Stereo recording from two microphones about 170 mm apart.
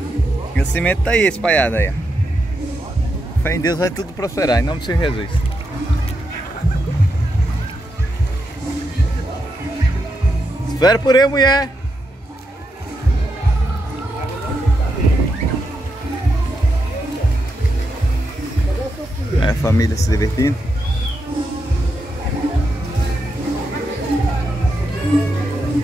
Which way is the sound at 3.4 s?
20° left (ahead or behind).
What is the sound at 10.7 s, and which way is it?
Speech, 25° left (ahead or behind).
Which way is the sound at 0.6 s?
10° left (ahead or behind).